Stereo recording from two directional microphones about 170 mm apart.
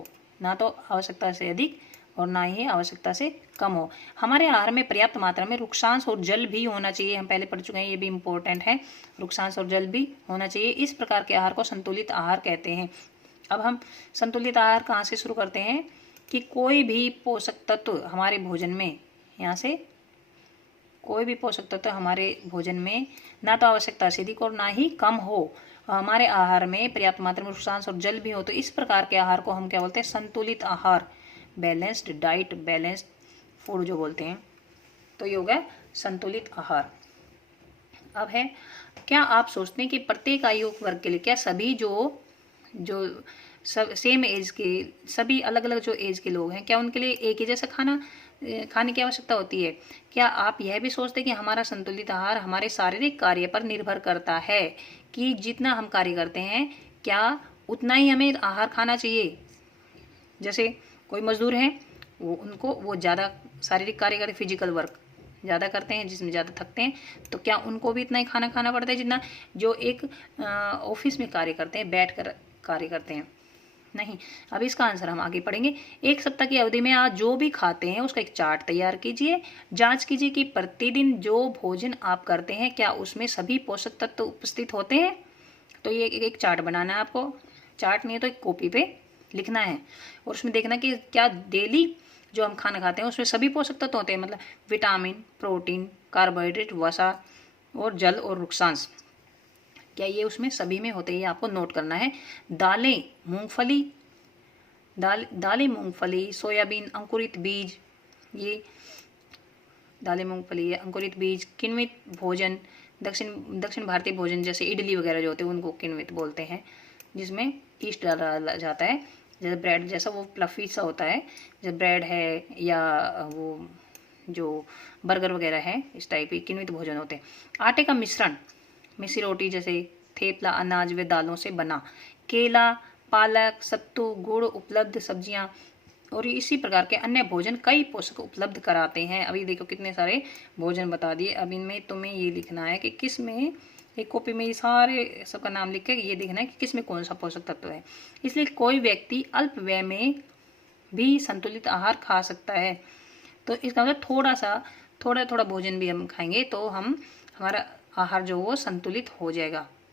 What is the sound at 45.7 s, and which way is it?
A woman's voice, 5° left (ahead or behind).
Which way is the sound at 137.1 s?
10° left (ahead or behind).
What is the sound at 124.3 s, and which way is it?
Speech, 5° left (ahead or behind).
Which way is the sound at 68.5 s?
5° left (ahead or behind).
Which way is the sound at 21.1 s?
15° left (ahead or behind).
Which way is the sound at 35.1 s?
Centre (ahead or behind).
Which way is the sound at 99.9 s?
Centre (ahead or behind).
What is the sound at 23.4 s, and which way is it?
A woman's voice, 15° left (ahead or behind).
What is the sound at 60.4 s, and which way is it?
A woman's voice, centre (ahead or behind).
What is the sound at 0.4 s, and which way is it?
A woman's voice, 15° left (ahead or behind).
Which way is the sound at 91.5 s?
5° left (ahead or behind).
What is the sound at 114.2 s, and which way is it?
Speech, 5° left (ahead or behind).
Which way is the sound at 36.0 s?
15° left (ahead or behind).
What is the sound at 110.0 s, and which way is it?
Speech, 5° left (ahead or behind).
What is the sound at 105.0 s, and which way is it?
Speech, 5° left (ahead or behind).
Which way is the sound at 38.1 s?
10° left (ahead or behind).